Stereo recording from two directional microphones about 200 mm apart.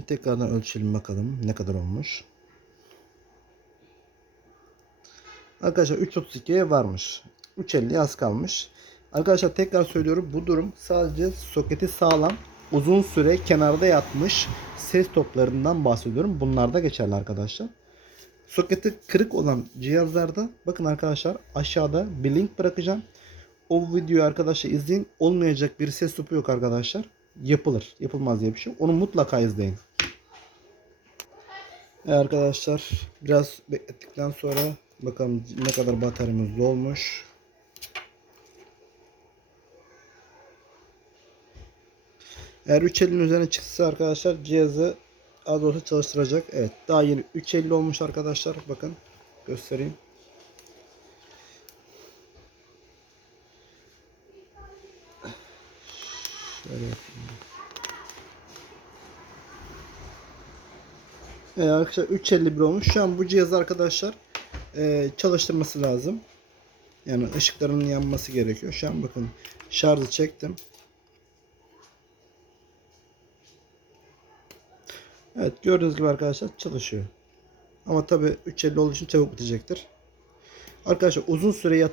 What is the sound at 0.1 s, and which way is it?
Speech, 45° right (ahead or behind).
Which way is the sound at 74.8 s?
40° right (ahead or behind).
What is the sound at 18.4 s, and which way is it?
Speech, 50° right (ahead or behind).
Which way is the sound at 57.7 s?
10° left (ahead or behind).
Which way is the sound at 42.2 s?
50° right (ahead or behind).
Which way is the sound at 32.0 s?
25° right (ahead or behind).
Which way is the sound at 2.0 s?
20° right (ahead or behind).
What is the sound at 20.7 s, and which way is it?
Speech, 40° right (ahead or behind).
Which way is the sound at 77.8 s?
50° right (ahead or behind).